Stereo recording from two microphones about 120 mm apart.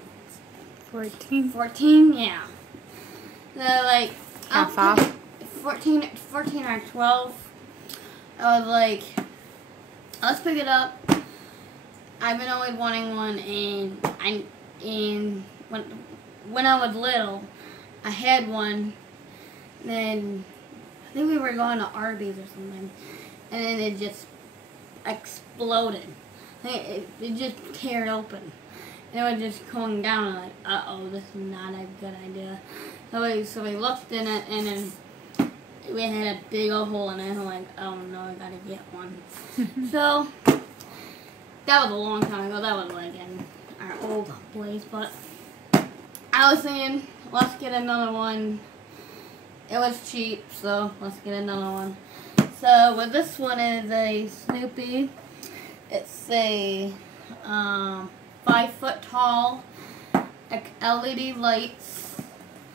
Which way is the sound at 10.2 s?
15° right (ahead or behind).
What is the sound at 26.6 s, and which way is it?
A woman's voice, 15° right (ahead or behind).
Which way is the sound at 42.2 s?
5° right (ahead or behind).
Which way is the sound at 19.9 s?
15° right (ahead or behind).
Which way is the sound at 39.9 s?
10° right (ahead or behind).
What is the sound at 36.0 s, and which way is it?
A woman's voice, 10° right (ahead or behind).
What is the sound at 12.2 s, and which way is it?
Speech, 15° right (ahead or behind).